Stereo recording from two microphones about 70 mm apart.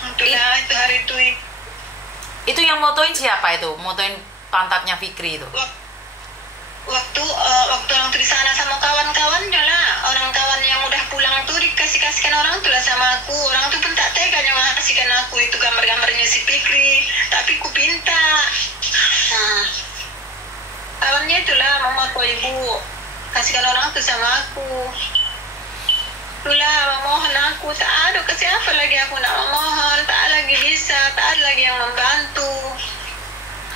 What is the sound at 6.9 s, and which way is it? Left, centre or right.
Speech, centre.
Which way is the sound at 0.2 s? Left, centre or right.
Centre.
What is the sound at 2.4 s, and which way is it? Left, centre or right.
Speech, centre.